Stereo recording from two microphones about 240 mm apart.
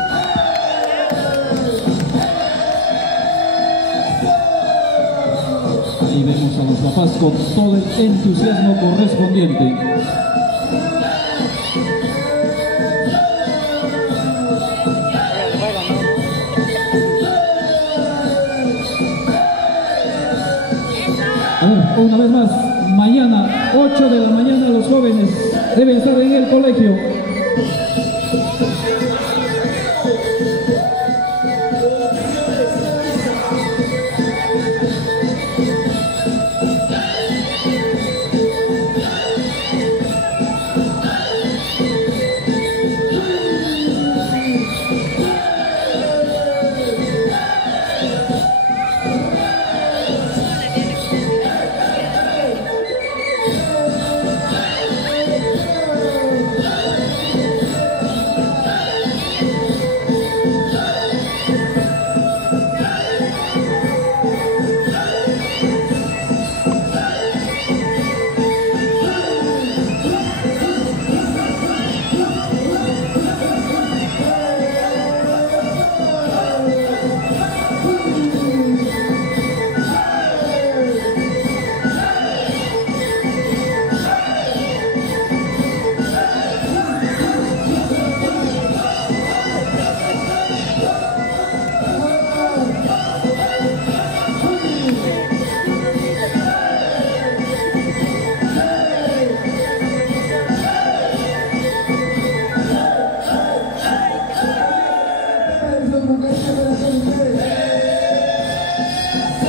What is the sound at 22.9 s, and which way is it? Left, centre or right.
A man's voice, left.